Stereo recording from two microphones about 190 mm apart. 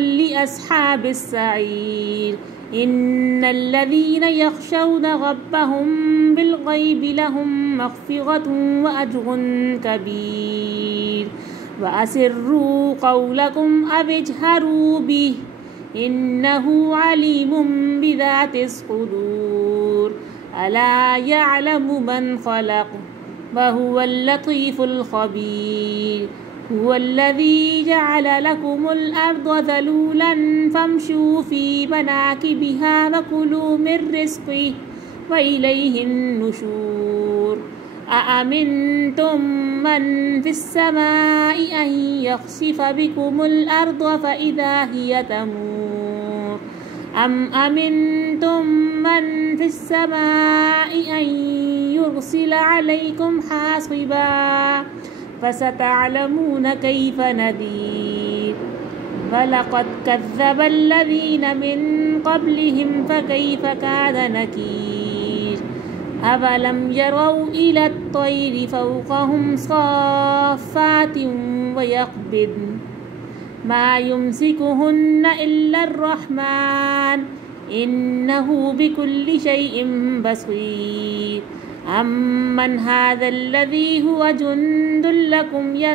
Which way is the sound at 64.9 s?
25° right (ahead or behind).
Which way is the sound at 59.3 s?
20° right (ahead or behind).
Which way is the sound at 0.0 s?
20° right (ahead or behind).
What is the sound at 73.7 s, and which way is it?
Speech, 25° right (ahead or behind).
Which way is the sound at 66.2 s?
25° right (ahead or behind).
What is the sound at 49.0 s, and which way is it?
Female singing, 20° right (ahead or behind).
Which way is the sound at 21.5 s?
20° right (ahead or behind).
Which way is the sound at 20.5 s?
20° right (ahead or behind).